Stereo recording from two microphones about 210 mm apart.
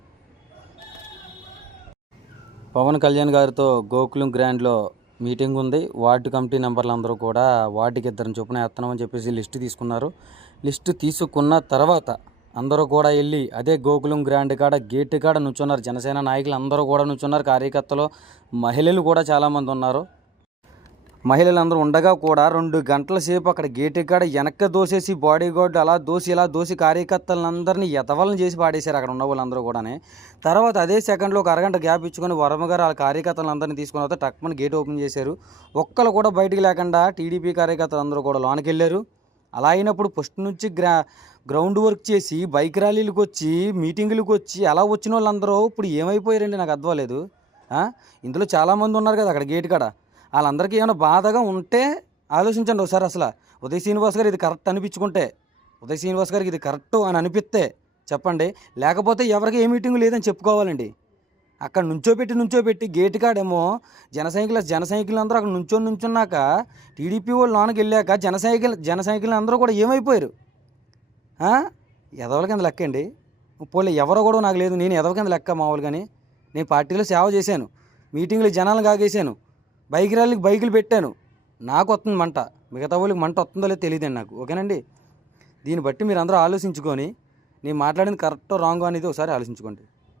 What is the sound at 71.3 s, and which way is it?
A woman's voice, 15° right (ahead or behind).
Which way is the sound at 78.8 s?
Centre (ahead or behind).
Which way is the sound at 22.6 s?
15° right (ahead or behind).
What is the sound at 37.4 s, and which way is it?
Speech, 20° right (ahead or behind).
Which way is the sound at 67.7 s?
15° right (ahead or behind).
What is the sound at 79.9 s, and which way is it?
A man's voice, 15° right (ahead or behind).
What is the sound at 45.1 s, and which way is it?
Speech, 15° right (ahead or behind).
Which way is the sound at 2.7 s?
25° right (ahead or behind).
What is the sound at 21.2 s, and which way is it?
A man's voice, 20° right (ahead or behind).